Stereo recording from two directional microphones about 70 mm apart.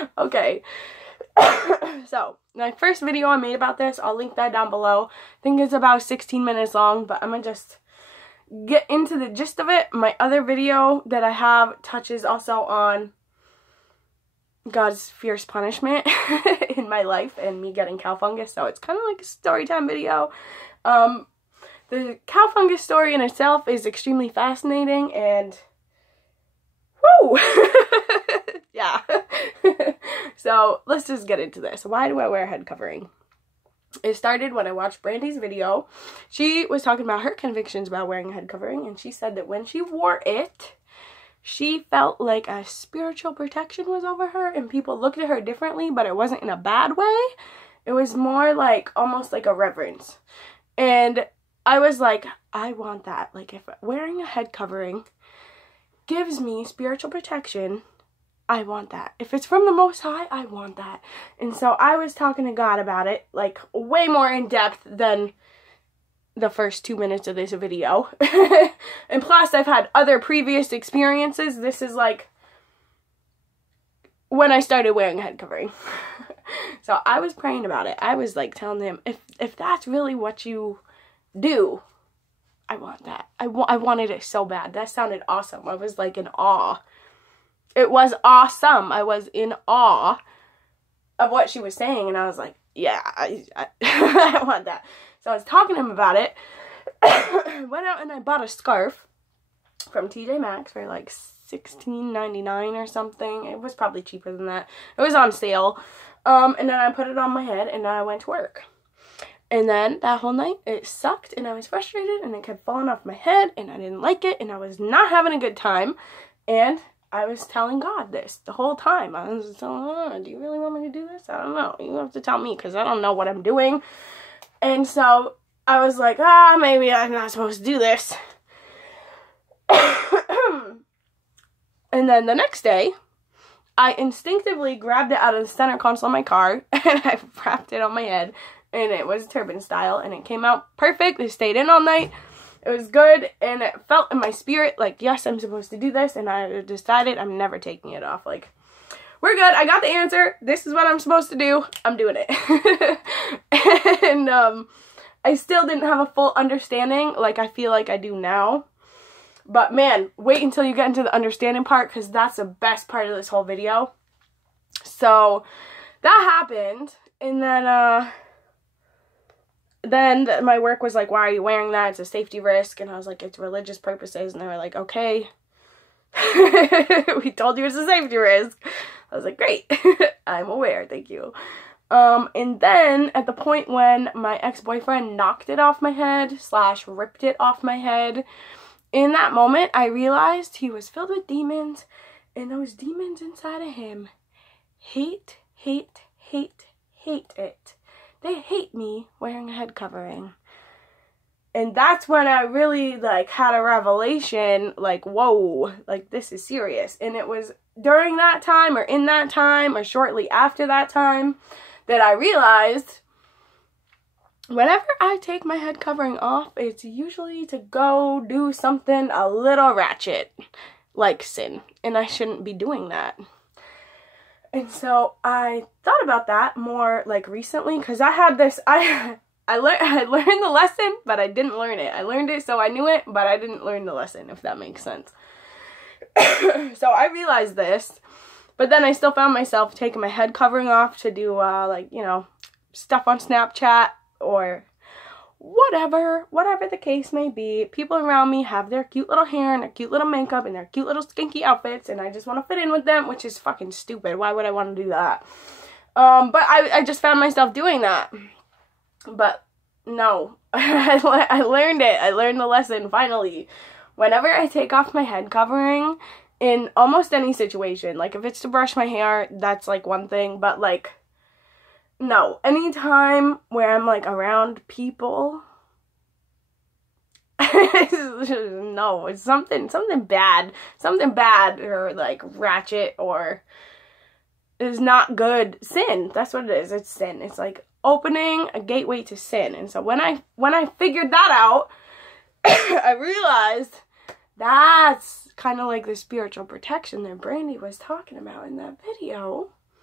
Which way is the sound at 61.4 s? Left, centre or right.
Left.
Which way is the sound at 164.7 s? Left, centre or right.
Centre.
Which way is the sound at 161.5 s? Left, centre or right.
Left.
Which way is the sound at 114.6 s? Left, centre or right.
Left.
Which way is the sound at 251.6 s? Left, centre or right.
Left.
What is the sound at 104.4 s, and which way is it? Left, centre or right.
Speech, centre.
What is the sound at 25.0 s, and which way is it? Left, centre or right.
Speech, left.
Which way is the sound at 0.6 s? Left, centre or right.
Centre.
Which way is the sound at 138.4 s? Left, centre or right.
Left.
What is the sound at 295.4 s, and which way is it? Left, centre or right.
Speech, centre.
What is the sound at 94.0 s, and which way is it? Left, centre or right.
Speech, centre.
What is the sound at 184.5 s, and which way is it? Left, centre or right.
A woman's voice, centre.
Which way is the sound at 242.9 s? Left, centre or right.
Centre.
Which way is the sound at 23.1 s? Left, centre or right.
Centre.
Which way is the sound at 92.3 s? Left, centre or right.
Left.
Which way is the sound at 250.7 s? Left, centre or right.
Centre.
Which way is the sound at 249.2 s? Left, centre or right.
Centre.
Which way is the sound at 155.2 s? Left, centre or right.
Left.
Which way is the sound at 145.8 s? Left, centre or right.
Left.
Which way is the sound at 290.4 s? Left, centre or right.
Left.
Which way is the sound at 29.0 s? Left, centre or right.
Left.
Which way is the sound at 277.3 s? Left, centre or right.
Left.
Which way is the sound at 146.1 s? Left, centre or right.
Left.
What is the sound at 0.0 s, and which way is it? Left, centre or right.
Speech, left.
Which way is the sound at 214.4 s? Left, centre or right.
Centre.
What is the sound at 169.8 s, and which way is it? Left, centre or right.
Speech, centre.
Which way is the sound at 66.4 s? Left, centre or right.
Centre.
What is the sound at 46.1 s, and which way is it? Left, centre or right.
A woman's voice, centre.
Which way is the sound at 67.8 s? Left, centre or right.
Left.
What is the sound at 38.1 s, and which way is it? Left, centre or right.
Speech, left.